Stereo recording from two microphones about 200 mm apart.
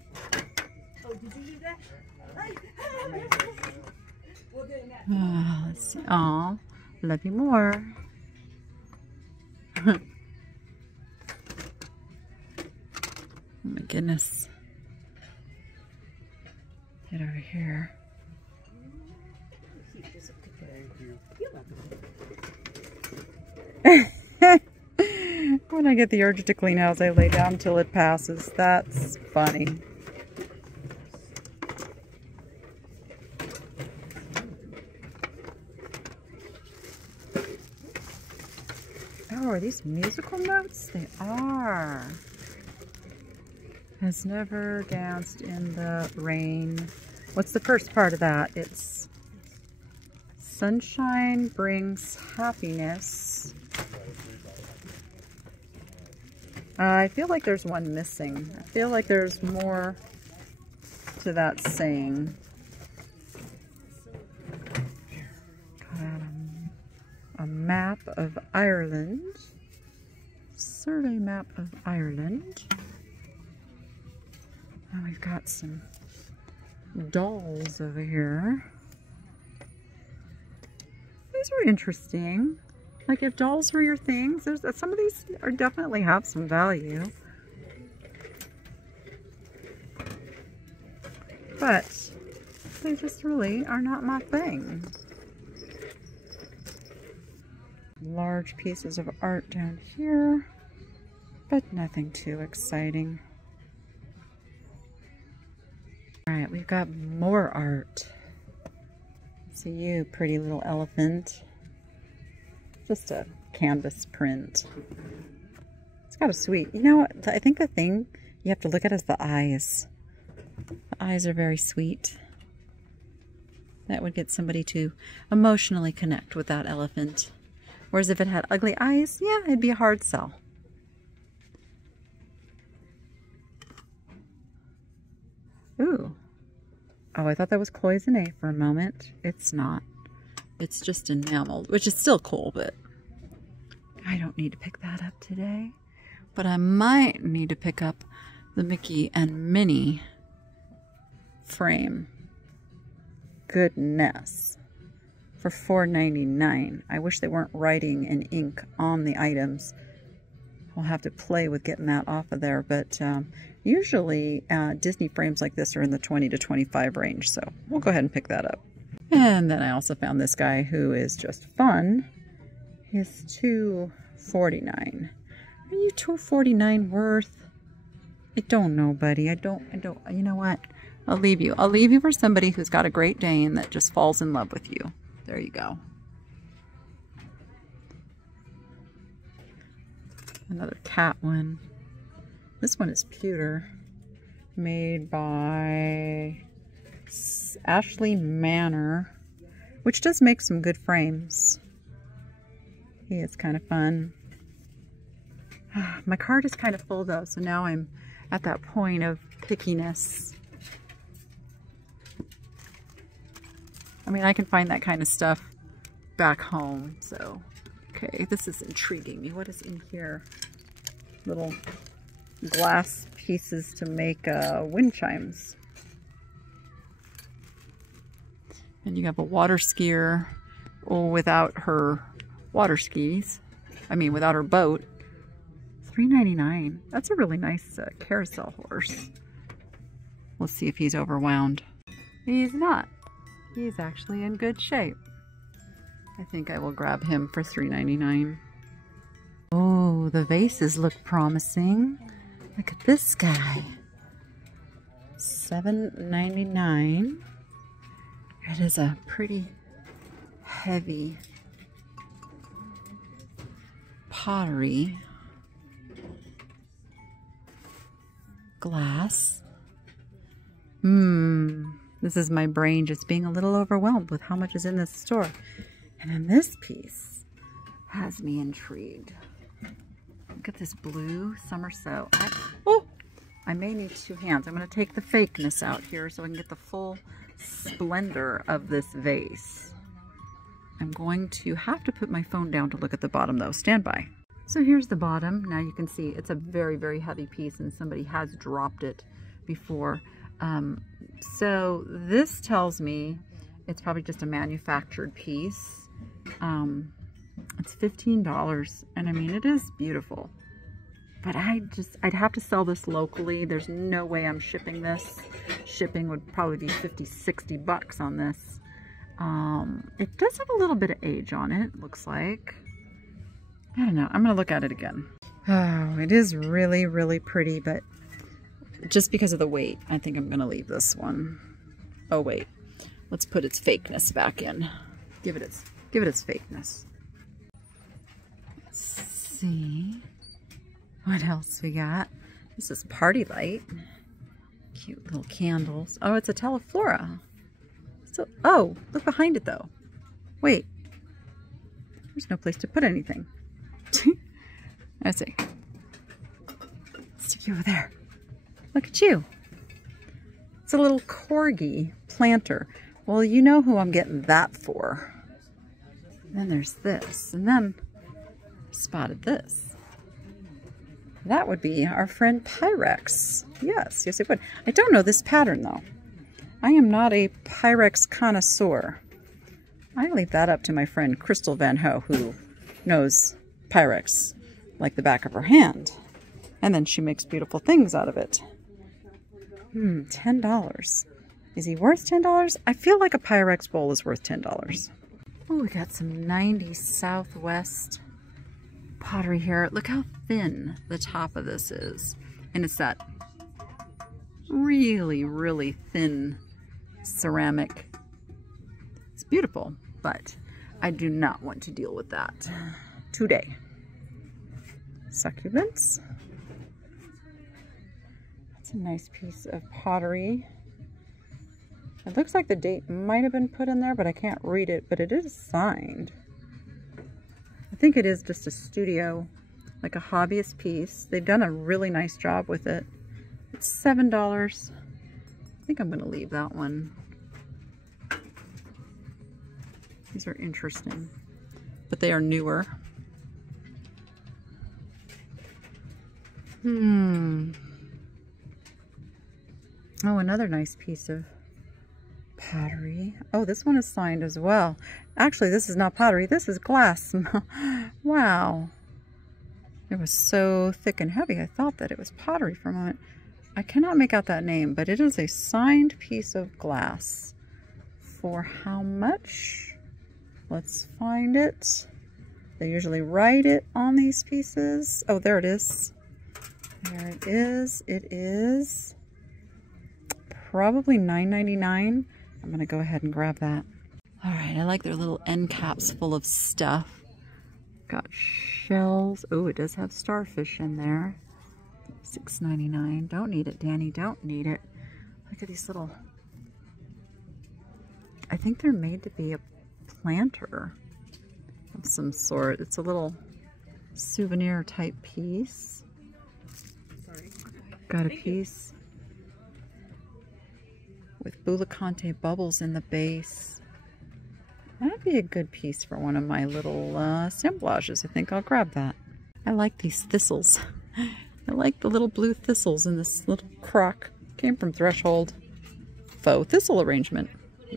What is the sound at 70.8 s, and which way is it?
Speech, 5° right (ahead or behind).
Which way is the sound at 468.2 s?
10° right (ahead or behind).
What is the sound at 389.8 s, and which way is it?
Speech, 15° right (ahead or behind).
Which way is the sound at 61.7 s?
10° right (ahead or behind).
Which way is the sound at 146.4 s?
20° right (ahead or behind).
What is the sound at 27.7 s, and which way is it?
Speech, 10° right (ahead or behind).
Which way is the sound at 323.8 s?
5° right (ahead or behind).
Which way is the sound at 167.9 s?
5° right (ahead or behind).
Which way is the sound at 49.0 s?
25° right (ahead or behind).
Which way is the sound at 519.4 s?
20° right (ahead or behind).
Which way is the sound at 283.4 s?
10° right (ahead or behind).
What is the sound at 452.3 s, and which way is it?
A woman's voice, 10° right (ahead or behind).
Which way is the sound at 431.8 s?
10° right (ahead or behind).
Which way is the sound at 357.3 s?
10° right (ahead or behind).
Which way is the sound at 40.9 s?
Centre (ahead or behind).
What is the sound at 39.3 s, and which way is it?
Speech, 5° right (ahead or behind).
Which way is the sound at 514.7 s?
10° right (ahead or behind).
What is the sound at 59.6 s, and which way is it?
Speech, 5° right (ahead or behind).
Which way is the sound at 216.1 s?
20° right (ahead or behind).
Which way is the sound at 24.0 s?
15° right (ahead or behind).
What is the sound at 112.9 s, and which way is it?
Speech, 15° right (ahead or behind).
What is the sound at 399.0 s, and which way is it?
Speech, 10° right (ahead or behind).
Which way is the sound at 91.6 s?
5° right (ahead or behind).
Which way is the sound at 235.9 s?
15° right (ahead or behind).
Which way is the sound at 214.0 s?
20° right (ahead or behind).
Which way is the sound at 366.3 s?
15° right (ahead or behind).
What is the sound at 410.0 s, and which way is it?
Speech, 10° right (ahead or behind).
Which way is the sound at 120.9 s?
20° right (ahead or behind).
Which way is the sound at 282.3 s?
25° right (ahead or behind).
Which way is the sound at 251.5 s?
15° right (ahead or behind).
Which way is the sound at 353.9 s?
15° right (ahead or behind).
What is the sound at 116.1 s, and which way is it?
Speech, 15° right (ahead or behind).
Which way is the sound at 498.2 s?
15° right (ahead or behind).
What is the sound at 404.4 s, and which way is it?
Speech, 5° right (ahead or behind).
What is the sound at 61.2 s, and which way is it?
Chopping, 10° right (ahead or behind).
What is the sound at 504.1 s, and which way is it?
Speech, 5° right (ahead or behind).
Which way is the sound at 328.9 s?
30° right (ahead or behind).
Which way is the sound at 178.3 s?
20° right (ahead or behind).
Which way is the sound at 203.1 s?
15° right (ahead or behind).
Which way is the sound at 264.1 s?
25° right (ahead or behind).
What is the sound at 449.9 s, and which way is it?
A woman's voice, 15° right (ahead or behind).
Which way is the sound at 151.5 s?
25° right (ahead or behind).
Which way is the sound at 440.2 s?
15° right (ahead or behind).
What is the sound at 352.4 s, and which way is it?
Speech, 5° right (ahead or behind).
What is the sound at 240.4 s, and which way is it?
Speech, 10° right (ahead or behind).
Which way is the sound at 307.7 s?
10° right (ahead or behind).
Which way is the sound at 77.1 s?
25° right (ahead or behind).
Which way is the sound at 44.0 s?
15° right (ahead or behind).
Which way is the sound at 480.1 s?
10° right (ahead or behind).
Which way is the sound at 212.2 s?
10° right (ahead or behind).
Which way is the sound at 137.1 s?
15° right (ahead or behind).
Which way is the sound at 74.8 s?
15° right (ahead or behind).